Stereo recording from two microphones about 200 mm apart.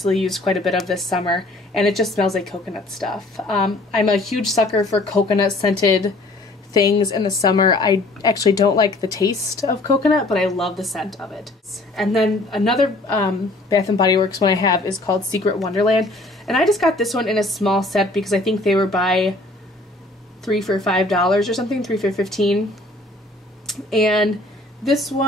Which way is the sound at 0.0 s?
Centre (ahead or behind).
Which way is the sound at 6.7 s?
20° left (ahead or behind).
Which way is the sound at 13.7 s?
20° left (ahead or behind).